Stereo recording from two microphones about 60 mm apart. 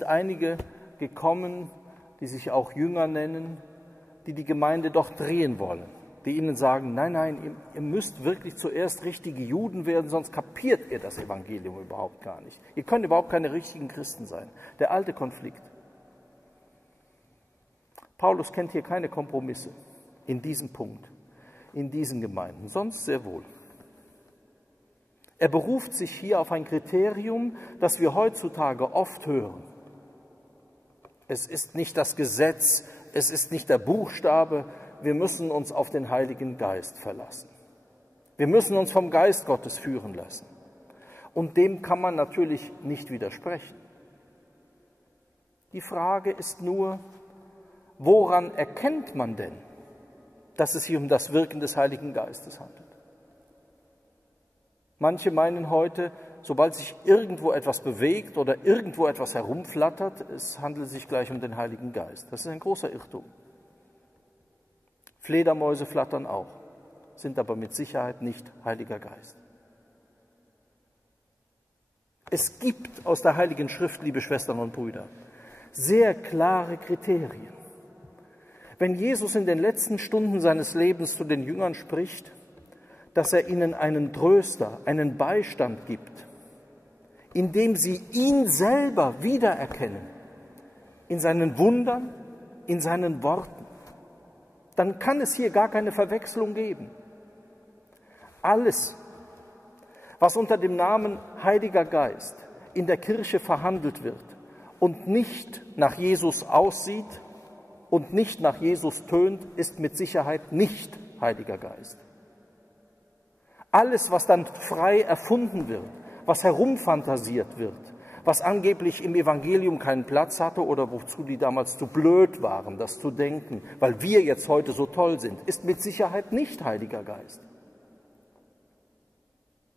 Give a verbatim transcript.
Einige gekommen, die sich auch Jünger nennen, die die Gemeinde doch drehen wollen, die ihnen sagen, nein, nein, ihr, ihr müsst wirklich zuerst richtige Juden werden, sonst kapiert ihr das Evangelium überhaupt gar nicht. Ihr könnt überhaupt keine richtigen Christen sein. Der alte Konflikt. Paulus kennt hier keine Kompromisse in diesem Punkt, in diesen Gemeinden, sonst sehr wohl. Er beruft sich hier auf ein Kriterium, das wir heutzutage oft hören. Es ist nicht das Gesetz, es ist nicht der Buchstabe, wir müssen uns auf den Heiligen Geist verlassen. Wir müssen uns vom Geist Gottes führen lassen. Und dem kann man natürlich nicht widersprechen. Die Frage ist nur, woran erkennt man denn, dass es sich um das Wirken des Heiligen Geistes handelt? Manche meinen heute, sobald sich irgendwo etwas bewegt oder irgendwo etwas herumflattert, es handelt sich gleich um den Heiligen Geist. Das ist ein großer Irrtum. Fledermäuse flattern auch, sind aber mit Sicherheit nicht Heiliger Geist. Es gibt aus der Heiligen Schrift, liebe Schwestern und Brüder, sehr klare Kriterien. Wenn Jesus in den letzten Stunden seines Lebens zu den Jüngern spricht, dass er ihnen einen Tröster, einen Beistand gibt, indem sie ihn selber wiedererkennen, in seinen Wundern, in seinen Worten, dann kann es hier gar keine Verwechslung geben. Alles, was unter dem Namen Heiliger Geist in der Kirche verhandelt wird und nicht nach Jesus aussieht und nicht nach Jesus tönt, ist mit Sicherheit nicht Heiliger Geist. Alles, was dann frei erfunden wird, was herumfantasiert wird, was angeblich im Evangelium keinen Platz hatte oder wozu die damals zu blöd waren, das zu denken, weil wir jetzt heute so toll sind, ist mit Sicherheit nicht Heiliger Geist.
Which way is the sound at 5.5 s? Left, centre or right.
Left.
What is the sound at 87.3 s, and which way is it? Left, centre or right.
A woman's voice, left.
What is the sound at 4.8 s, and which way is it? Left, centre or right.
A man's voice, left.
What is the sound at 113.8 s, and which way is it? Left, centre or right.
Speech, left.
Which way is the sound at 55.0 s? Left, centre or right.
Left.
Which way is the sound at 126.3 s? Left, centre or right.
Left.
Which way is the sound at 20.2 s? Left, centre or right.
Left.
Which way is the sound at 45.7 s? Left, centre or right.
Left.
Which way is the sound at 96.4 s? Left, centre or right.
Left.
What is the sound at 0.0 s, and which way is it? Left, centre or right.
Speech, left.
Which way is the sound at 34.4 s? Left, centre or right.
Left.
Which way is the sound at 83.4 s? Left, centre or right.
Left.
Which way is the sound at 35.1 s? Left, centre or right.
Left.